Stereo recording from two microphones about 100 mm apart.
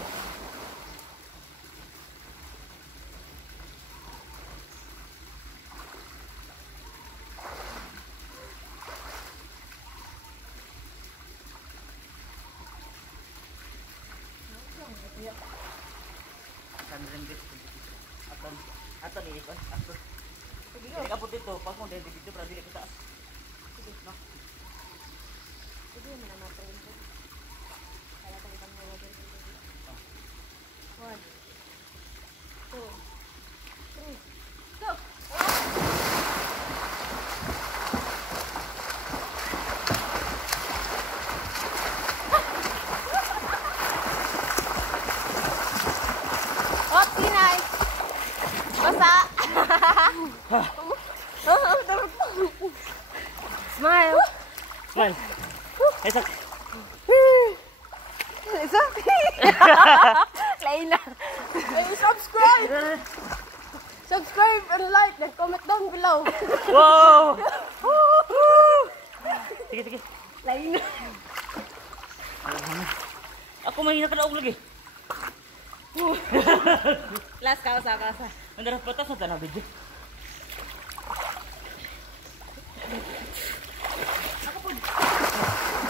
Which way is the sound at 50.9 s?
70° left (ahead or behind).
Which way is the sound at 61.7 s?
50° left (ahead or behind).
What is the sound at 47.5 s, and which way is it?
Splash, 50° left (ahead or behind).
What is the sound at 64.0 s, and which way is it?
Splash, 40° left (ahead or behind).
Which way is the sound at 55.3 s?
60° left (ahead or behind).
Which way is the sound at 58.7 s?
5° left (ahead or behind).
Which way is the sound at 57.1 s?
50° left (ahead or behind).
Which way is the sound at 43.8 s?
15° left (ahead or behind).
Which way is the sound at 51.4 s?
65° left (ahead or behind).